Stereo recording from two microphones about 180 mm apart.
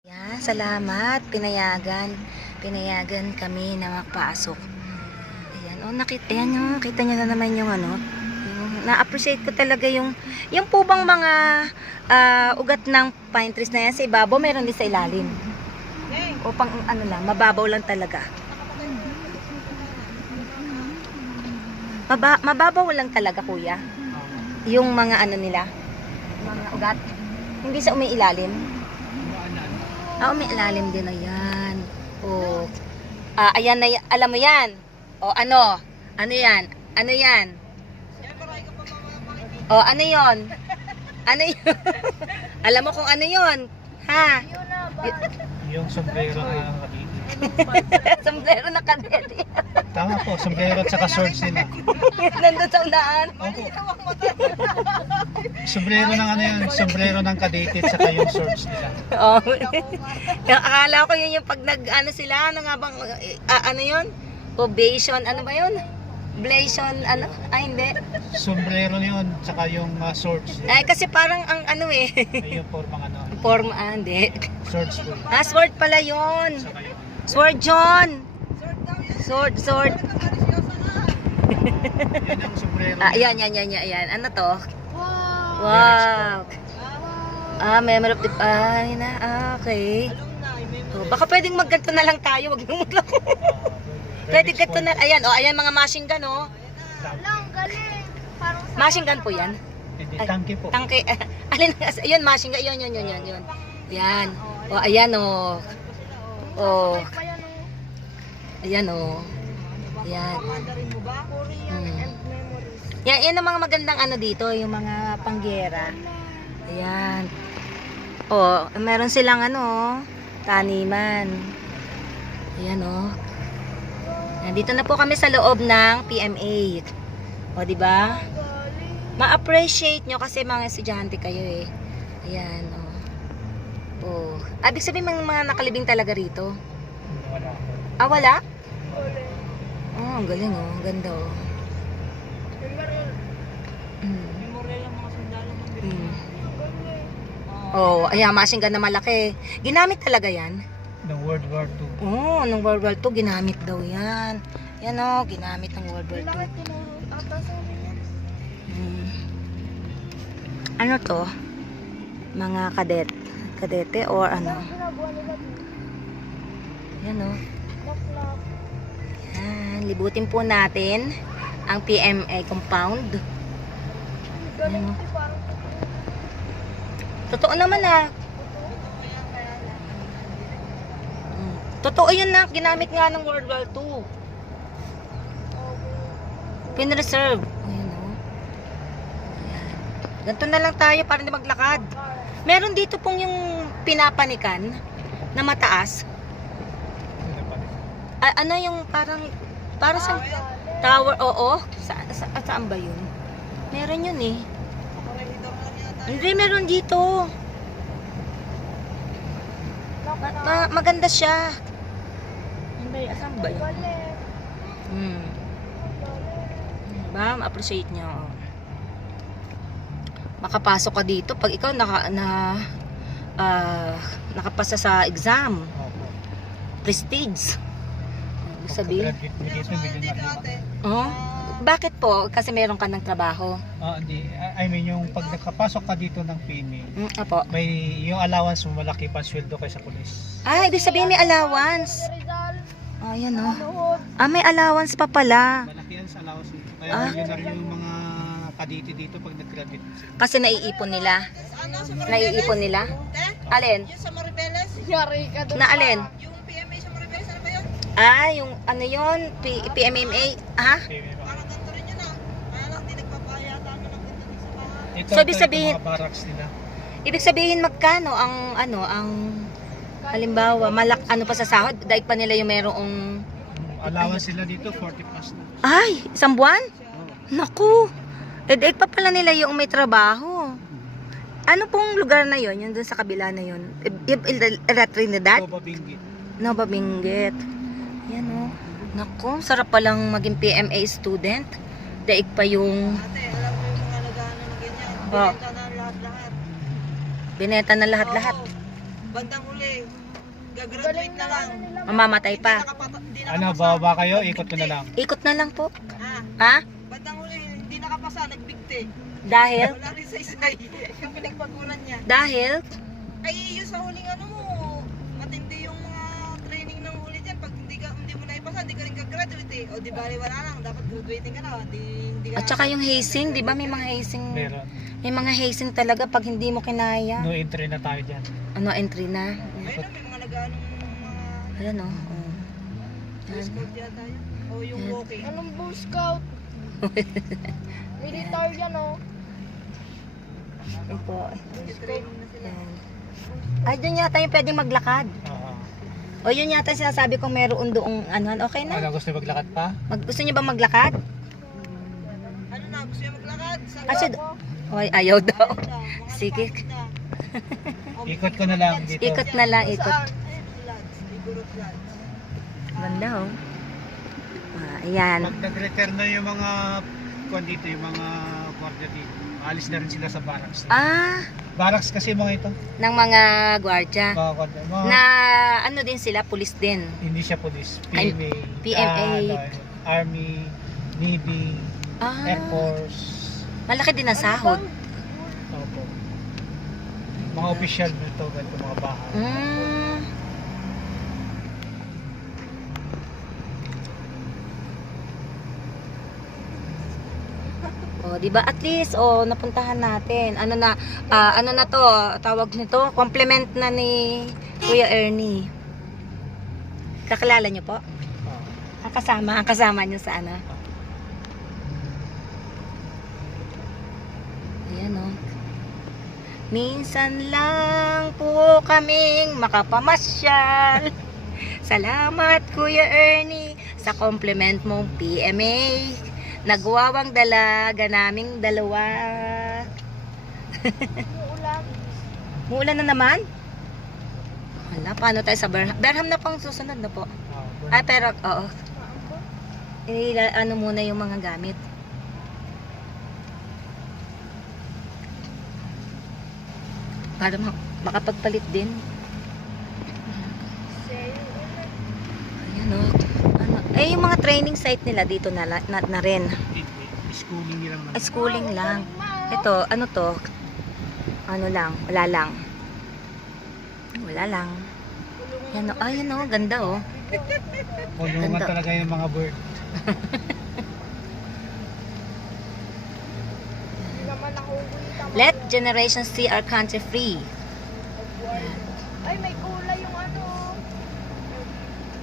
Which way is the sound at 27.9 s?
20° right (ahead or behind).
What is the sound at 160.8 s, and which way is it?
Speech, 15° left (ahead or behind).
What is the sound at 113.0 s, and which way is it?
Speech, centre (ahead or behind).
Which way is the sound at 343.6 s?
Centre (ahead or behind).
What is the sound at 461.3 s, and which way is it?
A woman's voice, 10° right (ahead or behind).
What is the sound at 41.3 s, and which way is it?
Speech, centre (ahead or behind).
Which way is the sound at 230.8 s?
Centre (ahead or behind).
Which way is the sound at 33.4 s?
5° right (ahead or behind).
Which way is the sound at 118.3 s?
5° right (ahead or behind).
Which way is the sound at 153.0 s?
Centre (ahead or behind).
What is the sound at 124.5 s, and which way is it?
Speech, centre (ahead or behind).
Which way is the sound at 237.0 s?
5° right (ahead or behind).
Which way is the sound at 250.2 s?
15° left (ahead or behind).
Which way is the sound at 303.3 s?
15° left (ahead or behind).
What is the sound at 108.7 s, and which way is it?
Speech, centre (ahead or behind).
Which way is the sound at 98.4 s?
Centre (ahead or behind).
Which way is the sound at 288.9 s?
Centre (ahead or behind).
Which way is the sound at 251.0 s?
5° left (ahead or behind).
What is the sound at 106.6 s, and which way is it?
Speech, 10° left (ahead or behind).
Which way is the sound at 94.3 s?
Centre (ahead or behind).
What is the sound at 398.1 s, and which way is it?
Speech, 10° right (ahead or behind).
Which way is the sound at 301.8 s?
5° right (ahead or behind).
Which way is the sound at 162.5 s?
10° right (ahead or behind).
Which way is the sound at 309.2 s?
Centre (ahead or behind).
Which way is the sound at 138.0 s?
5° right (ahead or behind).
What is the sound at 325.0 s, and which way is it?
A woman's voice, centre (ahead or behind).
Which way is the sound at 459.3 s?
10° left (ahead or behind).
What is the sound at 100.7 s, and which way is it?
Speech, centre (ahead or behind).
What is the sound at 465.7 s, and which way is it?
A woman's voice, 10° left (ahead or behind).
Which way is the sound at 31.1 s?
Centre (ahead or behind).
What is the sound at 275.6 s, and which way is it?
A woman's voice, 5° right (ahead or behind).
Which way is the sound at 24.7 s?
15° right (ahead or behind).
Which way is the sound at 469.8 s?
5° left (ahead or behind).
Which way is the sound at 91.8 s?
Centre (ahead or behind).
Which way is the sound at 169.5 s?
5° right (ahead or behind).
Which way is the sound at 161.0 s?
25° left (ahead or behind).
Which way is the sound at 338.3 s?
30° left (ahead or behind).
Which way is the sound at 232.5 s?
25° right (ahead or behind).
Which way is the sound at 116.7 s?
15° left (ahead or behind).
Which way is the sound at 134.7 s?
Centre (ahead or behind).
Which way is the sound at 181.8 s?
Centre (ahead or behind).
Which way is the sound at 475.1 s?
5° left (ahead or behind).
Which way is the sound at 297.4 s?
Centre (ahead or behind).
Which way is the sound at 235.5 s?
10° left (ahead or behind).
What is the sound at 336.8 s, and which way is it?
A woman's voice, 5° left (ahead or behind).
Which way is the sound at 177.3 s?
5° right (ahead or behind).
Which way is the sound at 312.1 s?
Centre (ahead or behind).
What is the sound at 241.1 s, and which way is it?
A woman's voice, 5° right (ahead or behind).